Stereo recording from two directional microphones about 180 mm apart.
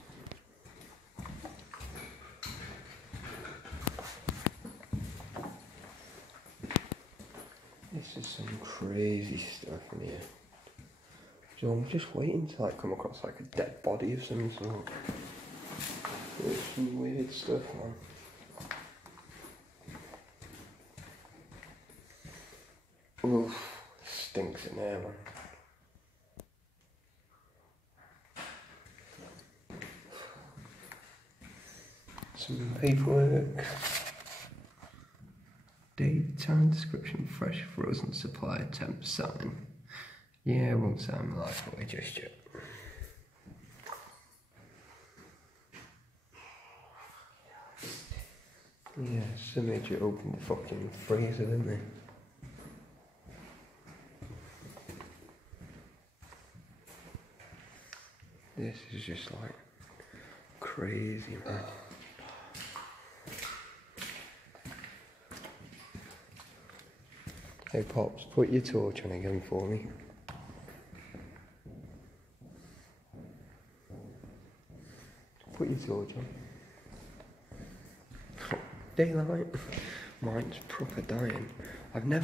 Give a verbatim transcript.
This is some crazy stuff in here. So I'm just waiting to like come across like a dead body of some sort. There's some weird stuff on. Oof, stinks in there, man. Some paperwork. Date, time, description, fresh, frozen, supply, temp, sign. Yeah, won't sign my life away just yet. Yeah, some idiot opened the fucking freezer, didn't they? This is just like crazy, man. Hey Pops, put your torch on again for me. Put your torch on. Oh, daylight. Mine's proper dying. I've never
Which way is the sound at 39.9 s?
5° right (ahead or behind).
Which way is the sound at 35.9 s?
5° right (ahead or behind).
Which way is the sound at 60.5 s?
10° left (ahead or behind).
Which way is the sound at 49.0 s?
10° left (ahead or behind).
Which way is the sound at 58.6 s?
Centre (ahead or behind).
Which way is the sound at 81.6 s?
5° left (ahead or behind).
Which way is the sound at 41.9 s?
10° left (ahead or behind).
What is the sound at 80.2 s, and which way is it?
Speech, centre (ahead or behind).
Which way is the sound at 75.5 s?
15° left (ahead or behind).